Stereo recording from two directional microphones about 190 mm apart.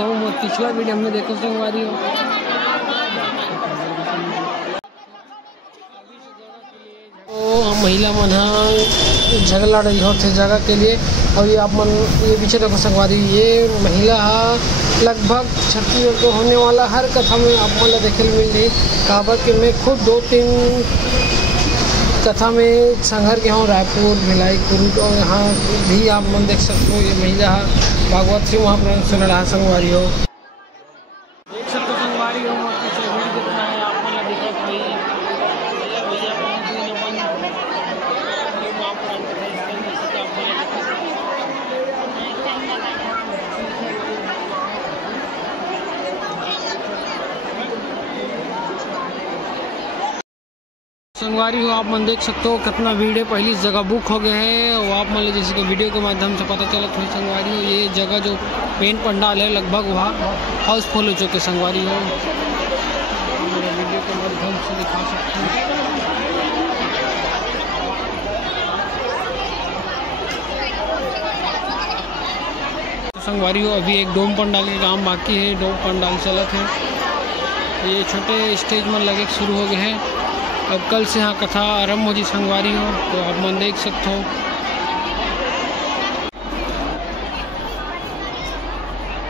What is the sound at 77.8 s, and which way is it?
Speech, 15° left (ahead or behind).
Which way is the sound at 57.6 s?
20° left (ahead or behind).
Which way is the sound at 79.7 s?
Centre (ahead or behind).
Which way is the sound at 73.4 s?
15° left (ahead or behind).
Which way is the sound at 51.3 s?
20° left (ahead or behind).